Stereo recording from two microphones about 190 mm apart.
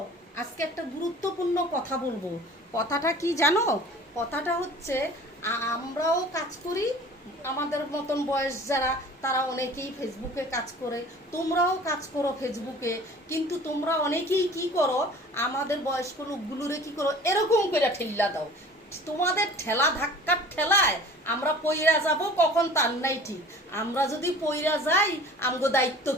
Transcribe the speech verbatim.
আজকে একটা গুরুত্বপূর্ণ কথা বলবো। কথাটা কি জানো? কথাটা হচ্ছে আমরাও কাজ করি, আমাদের মতন বয়স যারা তারা অনেকেই ফেসবুকে কাজ করে, তোমরাও কাজ করো ফেসবুকে, কিন্তু তোমরা অনেকেই কি করো, আমাদের বয়স্ক লোকগুলোরে কি করো, এরকম করে ঠেলা দাও। তোমাদের ঠেলা ধাক্কার ঠেলায় আমরা পইরা যাব কখন তার নাই ঠিক। আমরা যদি পইরা যাই আমগো দায়িত্ব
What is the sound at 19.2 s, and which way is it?
A woman's voice, 15° left (ahead or behind).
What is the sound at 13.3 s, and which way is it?
A woman's voice, 15° left (ahead or behind).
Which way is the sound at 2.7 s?
15° left (ahead or behind).